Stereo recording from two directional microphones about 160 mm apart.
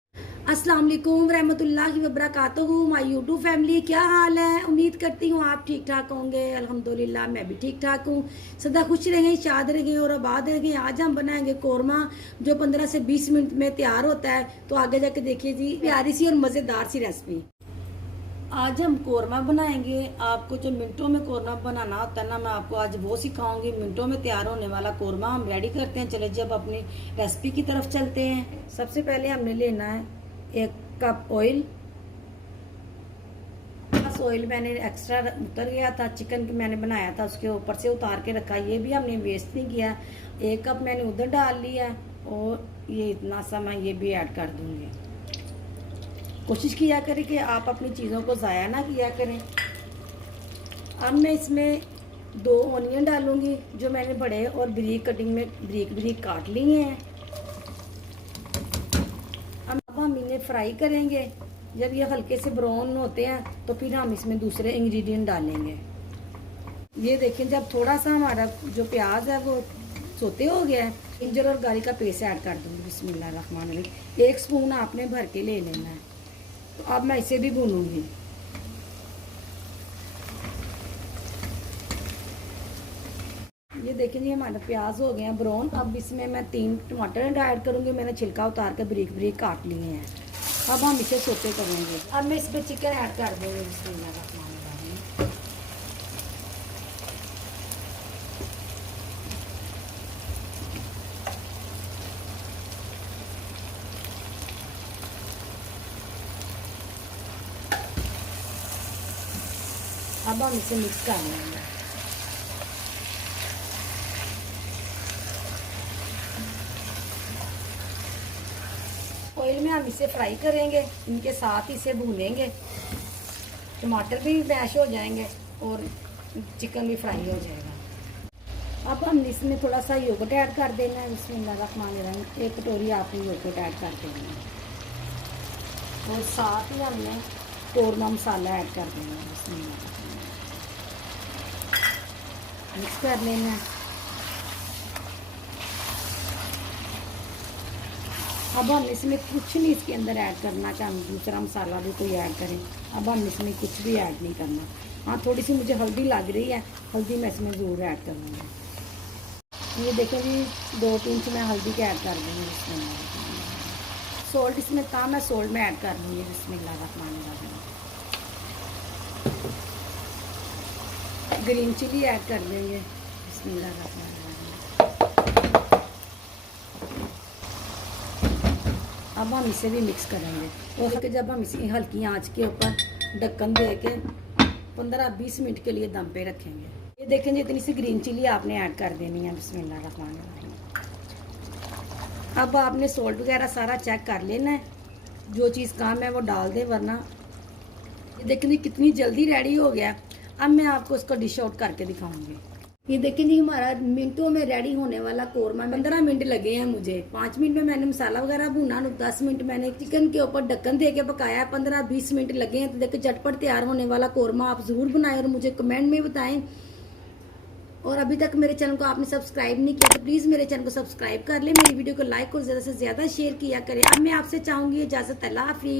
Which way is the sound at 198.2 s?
65° left (ahead or behind).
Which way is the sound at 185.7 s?
75° left (ahead or behind).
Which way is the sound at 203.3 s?
45° left (ahead or behind).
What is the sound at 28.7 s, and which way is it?
A woman's voice, 55° left (ahead or behind).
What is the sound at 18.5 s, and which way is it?
A woman's voice, 35° right (ahead or behind).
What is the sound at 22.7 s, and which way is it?
A woman's voice, 40° right (ahead or behind).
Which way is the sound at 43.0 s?
55° left (ahead or behind).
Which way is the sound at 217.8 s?
65° left (ahead or behind).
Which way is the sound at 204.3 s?
50° left (ahead or behind).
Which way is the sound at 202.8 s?
45° left (ahead or behind).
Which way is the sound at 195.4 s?
65° left (ahead or behind).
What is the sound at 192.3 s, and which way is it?
A woman's voice, 65° left (ahead or behind).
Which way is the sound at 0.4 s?
65° left (ahead or behind).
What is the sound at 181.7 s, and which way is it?
A woman's voice, 65° left (ahead or behind).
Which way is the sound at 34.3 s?
60° left (ahead or behind).